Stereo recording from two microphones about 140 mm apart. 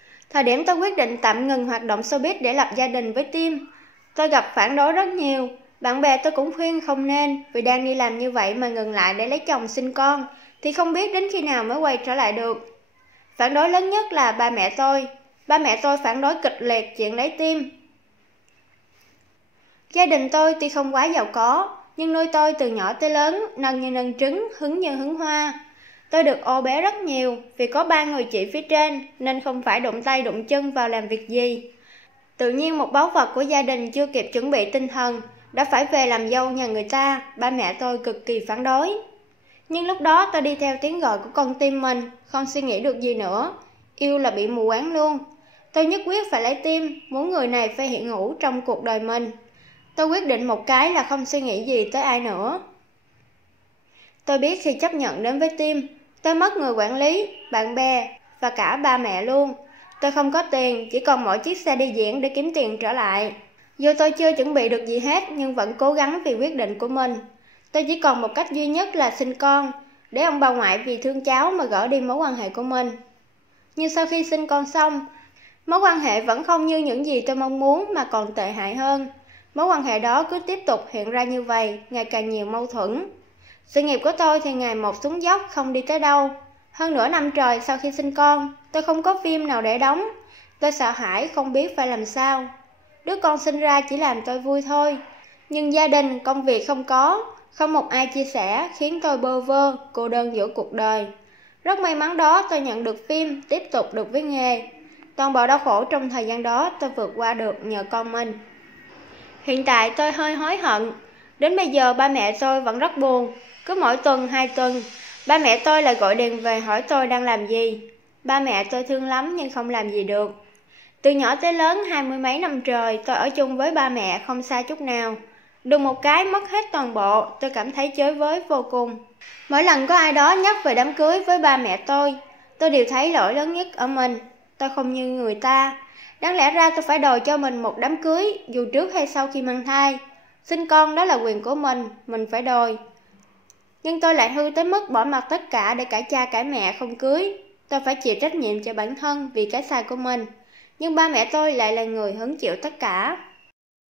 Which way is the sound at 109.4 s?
10° right (ahead or behind).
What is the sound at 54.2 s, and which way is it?
A woman's voice, 20° right (ahead or behind).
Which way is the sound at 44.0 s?
25° right (ahead or behind).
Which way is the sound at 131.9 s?
20° right (ahead or behind).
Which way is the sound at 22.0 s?
20° right (ahead or behind).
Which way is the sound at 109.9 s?
10° right (ahead or behind).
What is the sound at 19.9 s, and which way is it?
A woman's voice, 25° right (ahead or behind).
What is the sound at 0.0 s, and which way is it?
A woman's voice, 20° right (ahead or behind).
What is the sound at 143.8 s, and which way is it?
A woman's voice, 25° right (ahead or behind).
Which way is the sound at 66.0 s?
20° right (ahead or behind).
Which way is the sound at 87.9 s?
25° right (ahead or behind).